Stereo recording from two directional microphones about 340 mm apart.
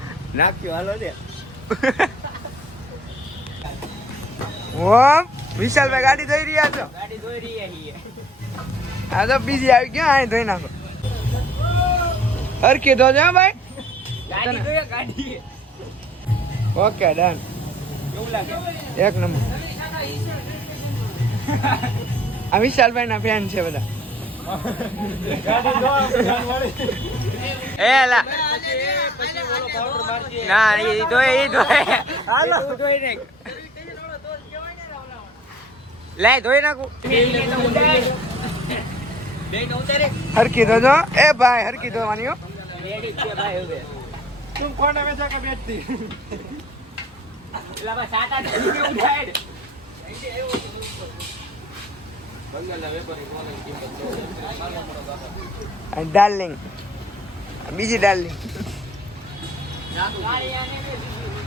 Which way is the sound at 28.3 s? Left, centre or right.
Left.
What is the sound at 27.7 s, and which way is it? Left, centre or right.
Speech, centre.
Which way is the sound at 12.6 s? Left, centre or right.
Centre.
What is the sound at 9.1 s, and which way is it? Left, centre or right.
Speech, centre.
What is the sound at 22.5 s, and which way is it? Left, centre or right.
Speech, centre.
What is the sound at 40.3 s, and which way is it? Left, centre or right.
Speech, centre.